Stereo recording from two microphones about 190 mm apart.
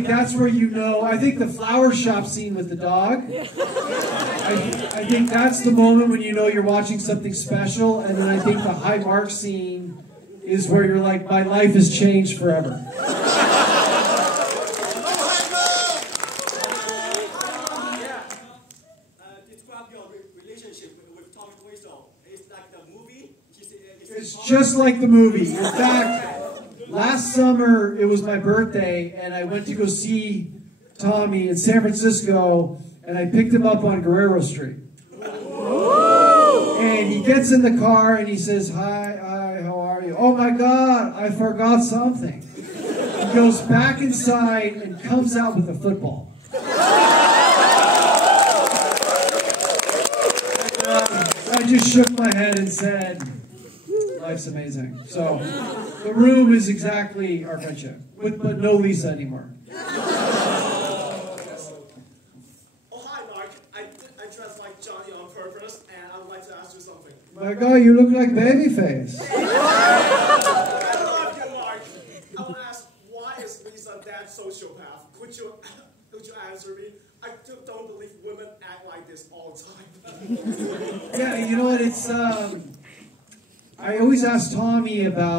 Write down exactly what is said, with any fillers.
That's where you know, I think the flower shop scene with the dog, I, I think that's the moment when you know you're watching something special, and then I think the high mark scene is where you're like, my life has changed forever. It's just like the movie. In fact, last summer, it was my birthday, and I went to go see Tommy in San Francisco, and I picked him up on Guerrero Street. And he gets in the car, and he says, hi, hi, how are you? Oh my God, I forgot something. He goes back inside and comes out with a football. And, uh, I just shook my head and said, life's amazing. So the room is exactly our friendship, with but no Lisa anymore. Oh, hi, Mark. I, I dressed like Johnny on purpose, and I would like to ask you something. My God, you look like Babyface. I love you, Mark. I want to ask, why is Lisa that sociopath? Could you, could you answer me? I don't believe women act like this all the time. Yeah, you know what? It's um. I always ask Tommy about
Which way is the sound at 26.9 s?
65° left (ahead or behind).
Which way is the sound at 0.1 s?
65° left (ahead or behind).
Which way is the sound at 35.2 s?
60° right (ahead or behind).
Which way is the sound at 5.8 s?
65° left (ahead or behind).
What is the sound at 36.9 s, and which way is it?
A man's voice, 65° left (ahead or behind).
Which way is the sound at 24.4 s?
65° left (ahead or behind).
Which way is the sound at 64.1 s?
60° right (ahead or behind).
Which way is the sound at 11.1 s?
65° left (ahead or behind).